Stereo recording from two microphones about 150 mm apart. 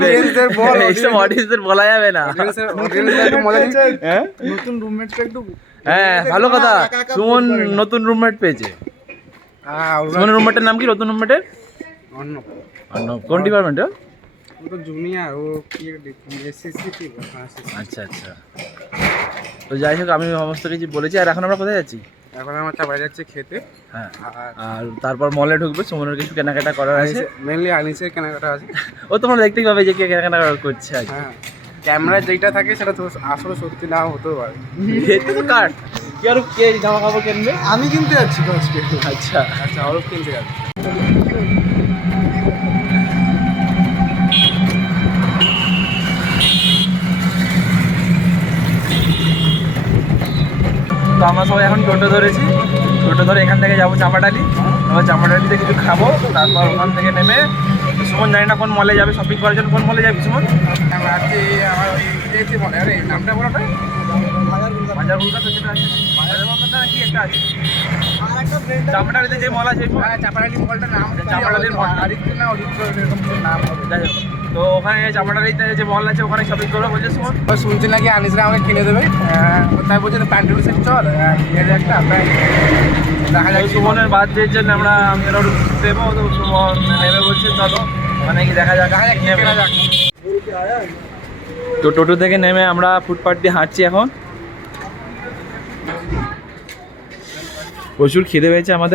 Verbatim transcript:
বলা যাবে না। নতুন রুমমেট একটু হ্যাঁ ভালো কথা। সুমন নতুন রুমমেট পেয়েছে। সুমনের রুমমেটের নাম কি? নতুন রুমমেটের অর্ণব। অর্ণব কোন ডিপার্টমেন্টে? ও তো জুনিয়র। ও কি এসএসসি তে। আচ্ছা আচ্ছা। তো যাই হোক আমি সমস্ত কিছু বলেছি। আর এখন আমরা কোথায় যাচ্ছি? এখন আমরা চা বাইরে যাচ্ছি খেতে। হ্যাঁ আর তারপর মলে ঢুকবে। সুমনের কিছু কেনাকাটা করার আছে। মেইনলি আনিসের কেনাকাটা আছে। ও তোমরা দেখতেই পাবে যে কে কেনাকাটা করছে আজ। হ্যাঁ ক্যামেরায় যেটা থাকে সেটা তো আসলে সত্যি না হতেও পারে। এটা তো কাট। কি আর কে জামা কাপড় কিনবে? আমি কিনতে যাচ্ছি তো আজকে। আচ্ছা আচ্ছা অরূপ কিনতে যাচ্ছে। তো আমরা সবাই এখন টোটো ধরেছি। টোটো ধরে এখান থেকে যাবো চাপাডালি। আমরা চাপাডালিতে কিছু খাবো, তারপর ওখান থেকে নেমে সুমন জানি না কোন মলে যাবে শপিং করার জন্য। কোন মলে যাবি সুমন? আমরা আছি আমার ওই মলে। আরে নামটা বলো না। বাজার কলকাতা যেটা আছে। বাজার কলকাতা কি একটা আছে? আর একটা ব্র্যান্ড চাপাডালিতে যে মল আছে। হ্যাঁ চাপাডালি মলটার নাম চাপাডালির মল। আরিফ না অরিফ এরকম নাম হবে। যাই হোক তো ওখানে চাপাডালিতে যে মল আছে ওখানে শপিং করবো বলছে সুমন। শুনছি নাকি আনিসরা আমাকে কিনে দেবে। তাই বলছে প্যান্টের সেট চল একটা প্যান্ট দেখা যায়। সুমনের বার্থডের জন্য আমরা দেবো। তো সুমন নেবে বলছে চলো ওখানে কি দেখা যাক। দেখা যাক কেনা যাক। তো টোটো থেকে নেমে আমরা ফুটপাথ দিয়ে হাঁটছি। এখন প্রচুর খিদে পেয়েছে আমাদের।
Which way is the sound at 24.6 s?
20° left (ahead or behind).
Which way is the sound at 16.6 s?
55° left (ahead or behind).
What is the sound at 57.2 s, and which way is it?
A man's voice, 15° left (ahead or behind).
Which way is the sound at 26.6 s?
5° left (ahead or behind).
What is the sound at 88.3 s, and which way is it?
Speech, 5° left (ahead or behind).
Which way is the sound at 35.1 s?
20° left (ahead or behind).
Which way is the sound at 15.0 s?
50° left (ahead or behind).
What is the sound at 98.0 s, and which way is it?
Speech, 60° left (ahead or behind).